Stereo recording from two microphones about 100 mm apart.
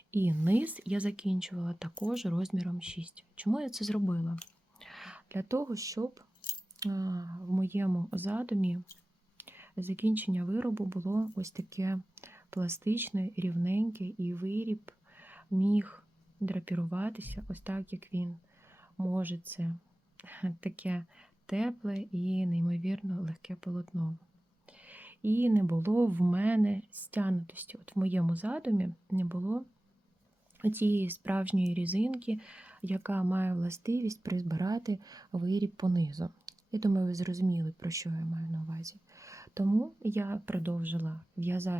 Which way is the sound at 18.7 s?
20° right (ahead or behind).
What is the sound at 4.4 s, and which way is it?
Whispering, 5° left (ahead or behind).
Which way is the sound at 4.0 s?
20° left (ahead or behind).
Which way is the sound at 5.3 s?
25° right (ahead or behind).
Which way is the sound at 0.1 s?
20° right (ahead or behind).